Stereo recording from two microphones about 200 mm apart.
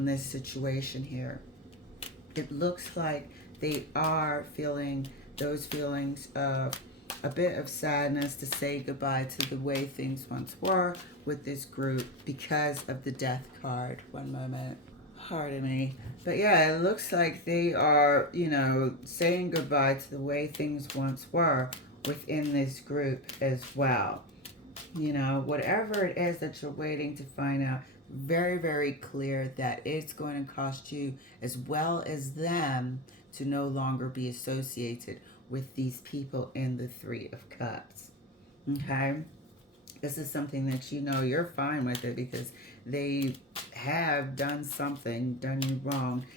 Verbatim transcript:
in this situation here. It looks like they are feeling those feelings of a bit of sadness to say goodbye to the way things once were with this group because of the death card. One moment. Pardon me. But yeah, it looks like they are, you know, saying goodbye to the way things once were within this group as well. You know, whatever it is that you're waiting to find out, very, very clear that it's going to cost you as well as them to no longer be associated with these people in the Three of Cups. Okay? This is something that you know you're fine with it because they have done something, done you wrong,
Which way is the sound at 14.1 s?
25° left (ahead or behind).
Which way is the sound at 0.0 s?
50° left (ahead or behind).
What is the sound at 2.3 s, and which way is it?
Speech, 50° left (ahead or behind).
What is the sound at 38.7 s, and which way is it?
Speech, 50° left (ahead or behind).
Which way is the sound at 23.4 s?
45° left (ahead or behind).